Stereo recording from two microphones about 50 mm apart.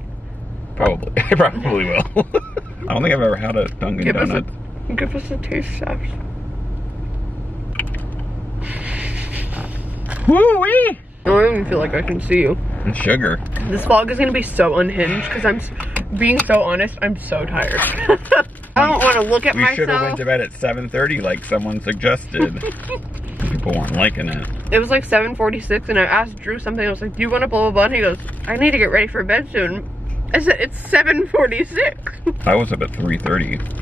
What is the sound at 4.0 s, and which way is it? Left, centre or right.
Speech, right.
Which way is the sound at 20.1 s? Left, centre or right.
Left.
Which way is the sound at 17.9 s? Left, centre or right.
Right.